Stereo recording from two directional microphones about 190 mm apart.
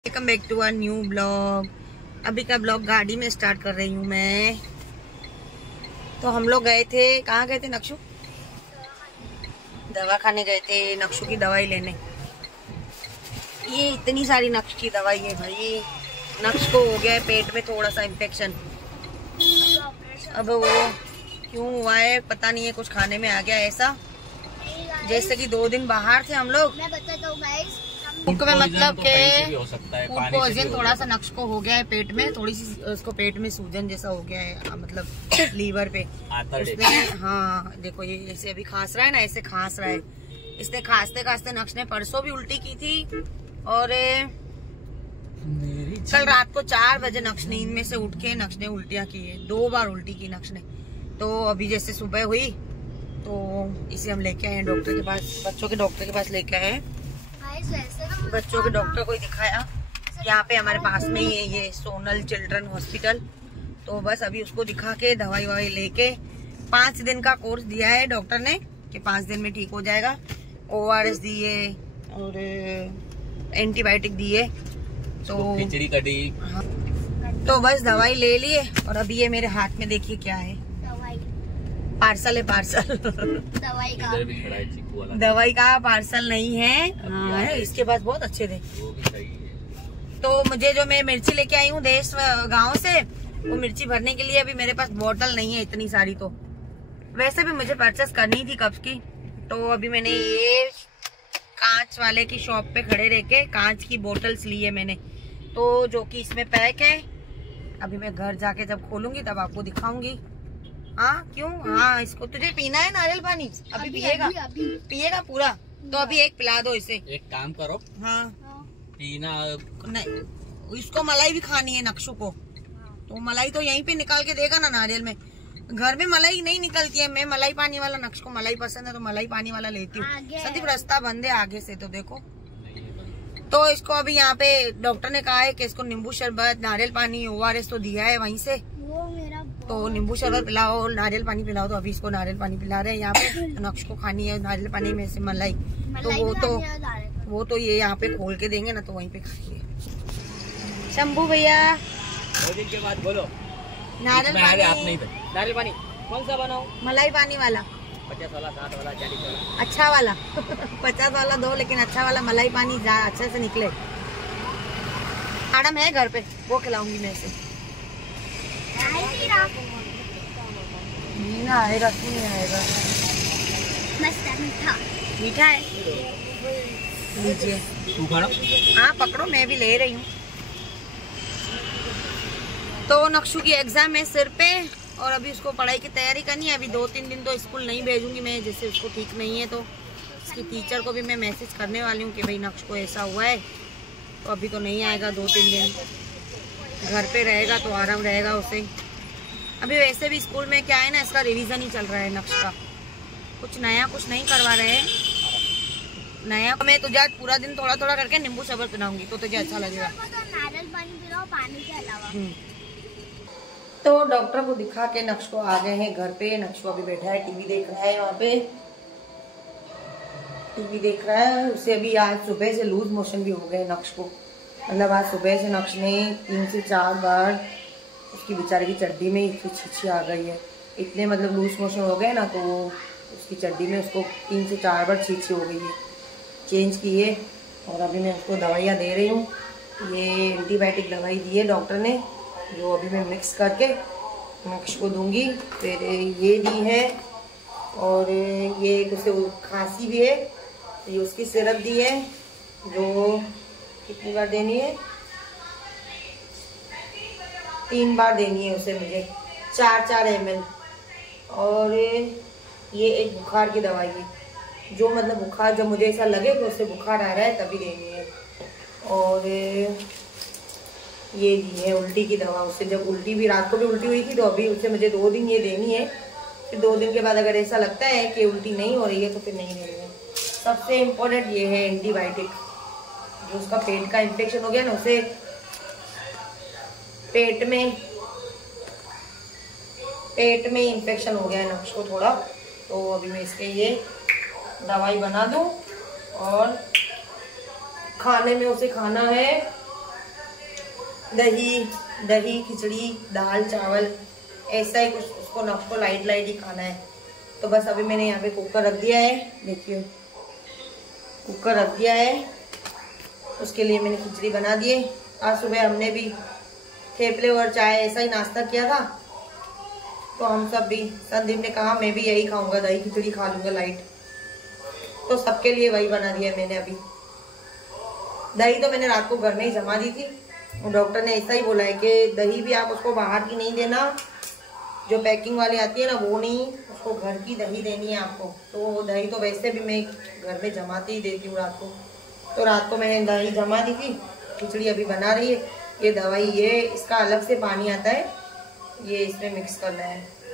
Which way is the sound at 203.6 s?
10° right (ahead or behind).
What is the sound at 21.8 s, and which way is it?
Speech, 5° right (ahead or behind).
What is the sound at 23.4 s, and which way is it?
Speech, centre (ahead or behind).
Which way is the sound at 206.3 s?
10° right (ahead or behind).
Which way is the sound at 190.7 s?
Centre (ahead or behind).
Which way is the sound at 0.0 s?
Centre (ahead or behind).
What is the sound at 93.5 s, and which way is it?
Speech, 30° left (ahead or behind).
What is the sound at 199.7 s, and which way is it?
Speech, 5° right (ahead or behind).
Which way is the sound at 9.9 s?
20° right (ahead or behind).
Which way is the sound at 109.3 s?
15° right (ahead or behind).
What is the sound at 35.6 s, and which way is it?
Speech, 10° right (ahead or behind).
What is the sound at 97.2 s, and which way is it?
Speech, 10° right (ahead or behind).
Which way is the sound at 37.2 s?
5° right (ahead or behind).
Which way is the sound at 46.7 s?
20° right (ahead or behind).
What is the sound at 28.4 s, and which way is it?
Speech, 15° right (ahead or behind).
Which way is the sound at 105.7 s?
5° left (ahead or behind).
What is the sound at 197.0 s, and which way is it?
Speech, 5° right (ahead or behind).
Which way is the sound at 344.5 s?
Centre (ahead or behind).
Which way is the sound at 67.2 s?
10° right (ahead or behind).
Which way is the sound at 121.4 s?
30° right (ahead or behind).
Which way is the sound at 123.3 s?
30° right (ahead or behind).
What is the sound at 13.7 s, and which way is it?
Speech, centre (ahead or behind).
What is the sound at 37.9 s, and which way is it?
Speech, 20° right (ahead or behind).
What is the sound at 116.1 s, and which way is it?
Speech, 45° right (ahead or behind).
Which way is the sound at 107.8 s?
15° right (ahead or behind).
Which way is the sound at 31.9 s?
15° right (ahead or behind).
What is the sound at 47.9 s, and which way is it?
Speech, 15° right (ahead or behind).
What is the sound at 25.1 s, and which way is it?
Speech, centre (ahead or behind).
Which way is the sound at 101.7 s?
10° right (ahead or behind).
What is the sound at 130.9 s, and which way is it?
Speech, 10° right (ahead or behind).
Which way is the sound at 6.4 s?
20° right (ahead or behind).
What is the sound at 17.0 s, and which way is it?
Speech, 5° right (ahead or behind).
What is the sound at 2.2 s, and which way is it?
Speech, 5° right (ahead or behind).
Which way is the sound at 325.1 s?
5° left (ahead or behind).